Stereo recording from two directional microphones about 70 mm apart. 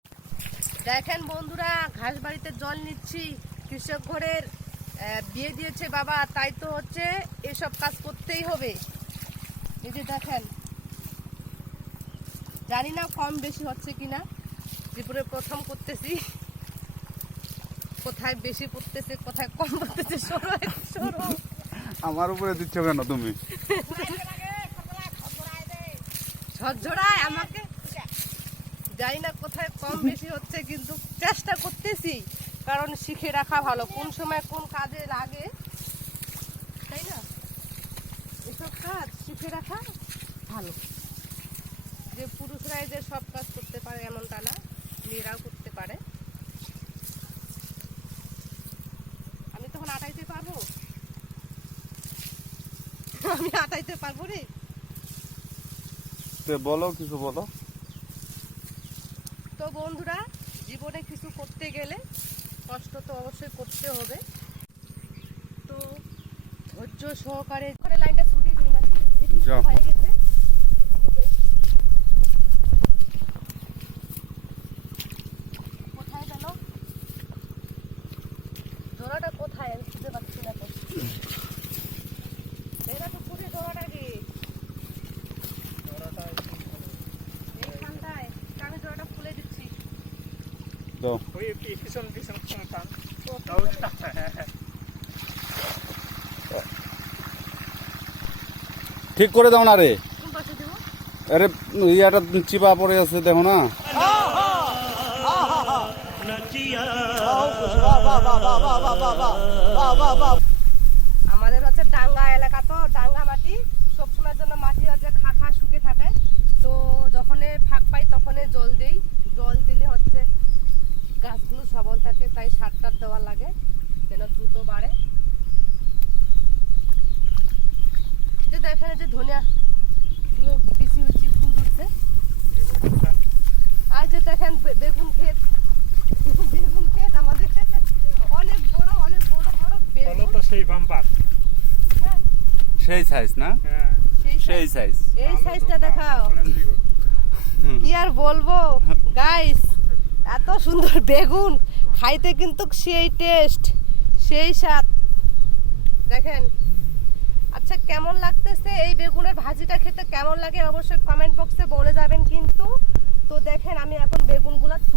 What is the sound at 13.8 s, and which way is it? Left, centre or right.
Speech, left.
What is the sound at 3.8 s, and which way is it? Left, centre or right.
Speech, left.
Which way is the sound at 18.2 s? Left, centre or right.
Left.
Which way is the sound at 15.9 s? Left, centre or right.
Centre.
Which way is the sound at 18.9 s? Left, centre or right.
Left.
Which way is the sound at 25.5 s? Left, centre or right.
Right.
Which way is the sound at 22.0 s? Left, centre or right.
Centre.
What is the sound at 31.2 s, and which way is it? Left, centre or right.
Speech, left.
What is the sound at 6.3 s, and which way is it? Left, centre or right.
Speech, left.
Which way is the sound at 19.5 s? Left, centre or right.
Left.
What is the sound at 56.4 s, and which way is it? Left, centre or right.
Speech, left.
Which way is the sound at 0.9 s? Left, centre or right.
Left.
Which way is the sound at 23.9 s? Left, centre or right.
Centre.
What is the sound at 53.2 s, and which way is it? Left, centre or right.
Speech, centre.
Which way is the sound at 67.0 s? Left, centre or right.
Centre.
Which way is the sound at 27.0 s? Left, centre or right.
Left.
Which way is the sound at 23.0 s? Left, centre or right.
Centre.